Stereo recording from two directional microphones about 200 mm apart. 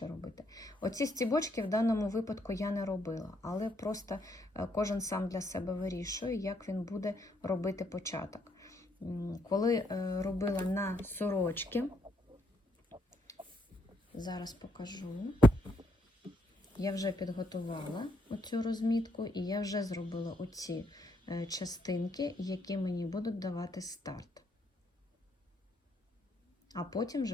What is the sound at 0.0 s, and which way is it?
Speech, 20° left (ahead or behind).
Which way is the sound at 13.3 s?
15° left (ahead or behind).